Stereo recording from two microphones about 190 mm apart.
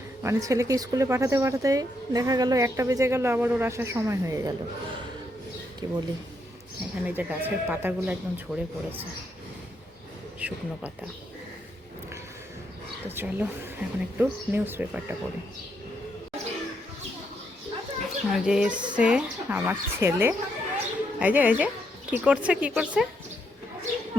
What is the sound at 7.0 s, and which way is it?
Speech, 10° right (ahead or behind).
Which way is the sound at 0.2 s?
15° right (ahead or behind).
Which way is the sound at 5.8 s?
20° right (ahead or behind).